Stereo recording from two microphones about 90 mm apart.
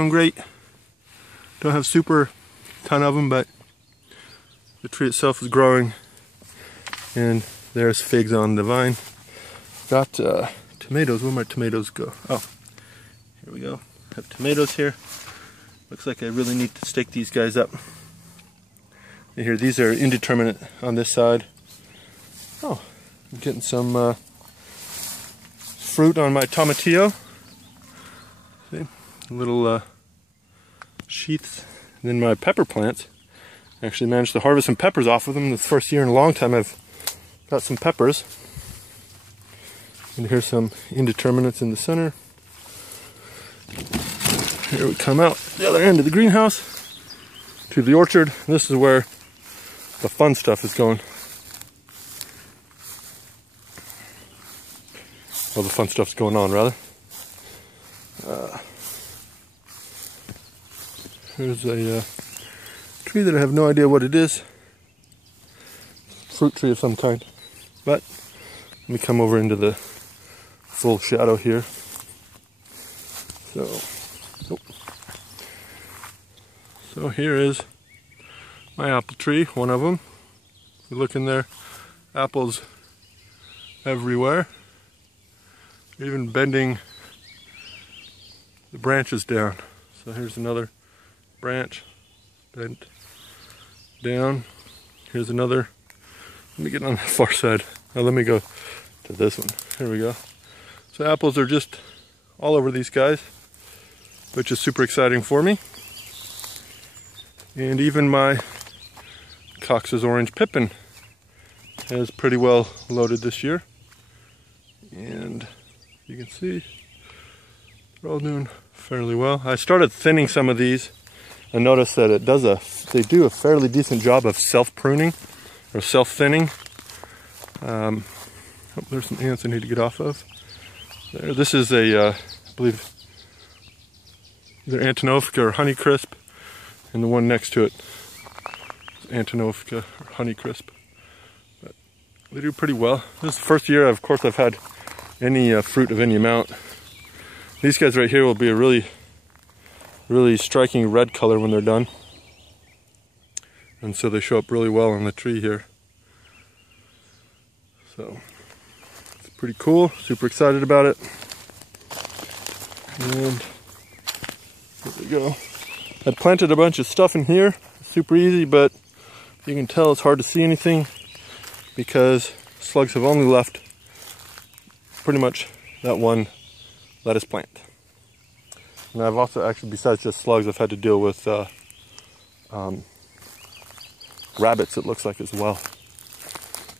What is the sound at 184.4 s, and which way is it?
Speech, 40° right (ahead or behind).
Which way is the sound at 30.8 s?
15° right (ahead or behind).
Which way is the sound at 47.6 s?
25° right (ahead or behind).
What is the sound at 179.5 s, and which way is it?
Speech, 35° right (ahead or behind).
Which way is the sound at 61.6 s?
15° right (ahead or behind).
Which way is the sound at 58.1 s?
20° right (ahead or behind).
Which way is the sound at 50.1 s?
30° right (ahead or behind).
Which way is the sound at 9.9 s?
15° left (ahead or behind).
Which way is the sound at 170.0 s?
25° right (ahead or behind).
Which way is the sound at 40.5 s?
10° right (ahead or behind).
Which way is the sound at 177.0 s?
10° right (ahead or behind).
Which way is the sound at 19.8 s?
Centre (ahead or behind).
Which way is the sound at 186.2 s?
15° right (ahead or behind).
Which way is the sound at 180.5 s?
5° right (ahead or behind).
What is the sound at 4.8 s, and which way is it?
Speech, centre (ahead or behind).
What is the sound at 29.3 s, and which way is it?
Speech, 15° left (ahead or behind).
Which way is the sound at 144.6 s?
15° right (ahead or behind).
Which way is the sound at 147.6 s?
20° right (ahead or behind).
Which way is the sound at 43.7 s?
20° left (ahead or behind).